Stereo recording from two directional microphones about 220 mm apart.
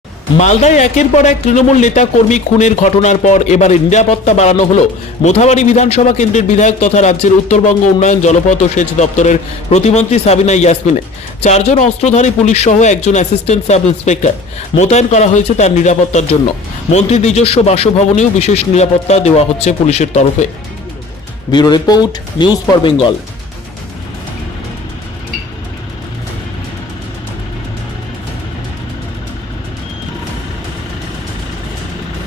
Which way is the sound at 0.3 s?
30° left (ahead or behind).